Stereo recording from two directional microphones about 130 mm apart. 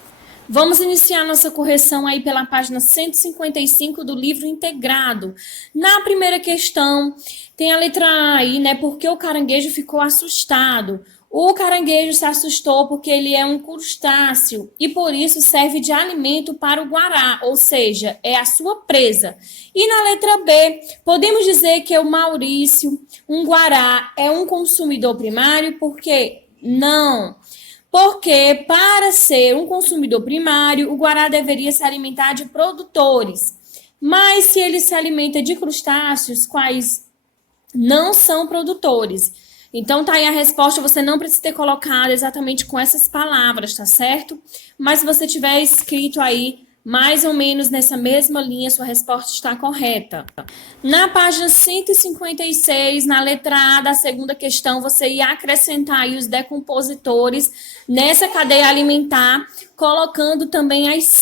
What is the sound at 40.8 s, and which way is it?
A woman's voice, 35° left (ahead or behind).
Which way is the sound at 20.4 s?
40° left (ahead or behind).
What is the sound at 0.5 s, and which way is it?
A woman's voice, 35° left (ahead or behind).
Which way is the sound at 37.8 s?
35° left (ahead or behind).